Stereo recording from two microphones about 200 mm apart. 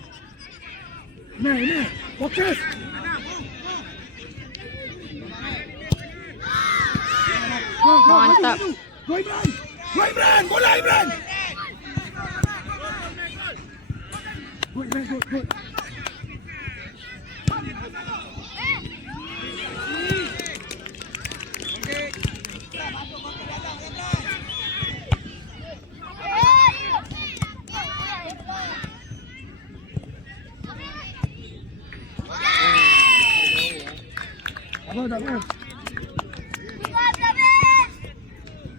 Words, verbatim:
Ini, ini, fokus. Mantap. Go Imran, go Imran, bola Imran. Go Imran, go, go. Apa tak apa?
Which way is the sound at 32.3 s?
60° right (ahead or behind).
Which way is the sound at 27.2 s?
15° right (ahead or behind).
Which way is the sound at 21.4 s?
40° left (ahead or behind).